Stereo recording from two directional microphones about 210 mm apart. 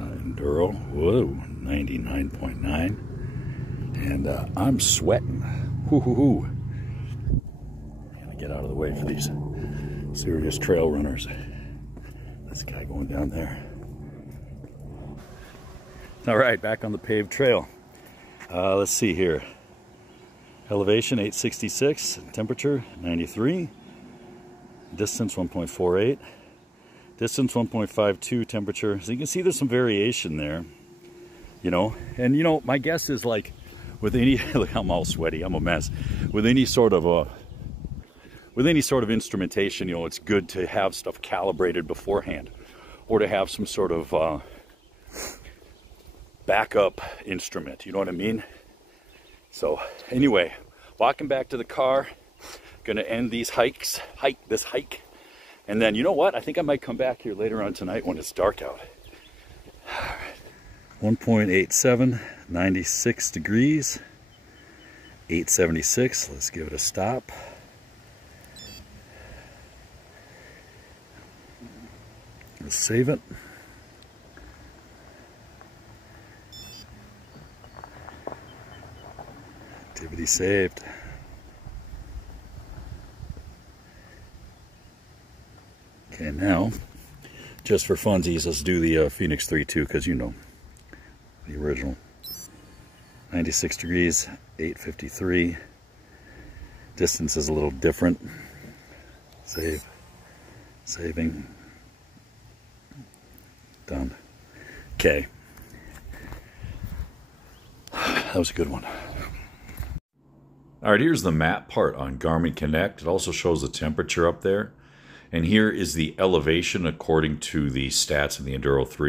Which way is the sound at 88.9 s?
25° right (ahead or behind).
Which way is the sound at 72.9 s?
15° right (ahead or behind).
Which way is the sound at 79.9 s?
15° right (ahead or behind).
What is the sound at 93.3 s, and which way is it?
Speech, 15° right (ahead or behind).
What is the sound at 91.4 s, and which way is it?
Camera, 10° right (ahead or behind).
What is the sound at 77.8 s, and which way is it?
Walk, 40° left (ahead or behind).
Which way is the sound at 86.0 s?
15° right (ahead or behind).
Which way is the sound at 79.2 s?
35° left (ahead or behind).